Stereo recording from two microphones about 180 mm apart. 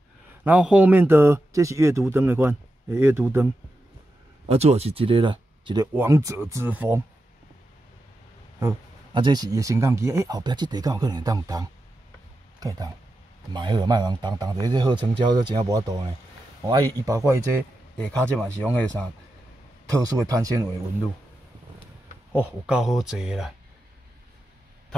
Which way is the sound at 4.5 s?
35° right (ahead or behind).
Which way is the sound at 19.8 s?
20° right (ahead or behind).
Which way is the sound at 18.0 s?
5° left (ahead or behind).